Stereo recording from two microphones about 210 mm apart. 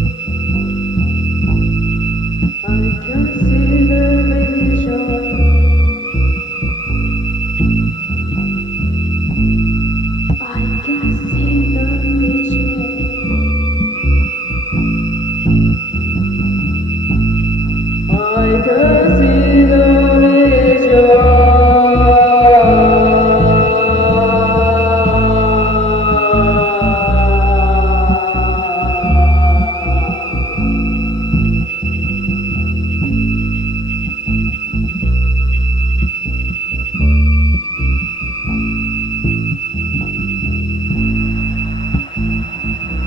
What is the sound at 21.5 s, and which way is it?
Music, 30° left (ahead or behind).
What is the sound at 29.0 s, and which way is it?
Music, 20° left (ahead or behind).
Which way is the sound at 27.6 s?
30° left (ahead or behind).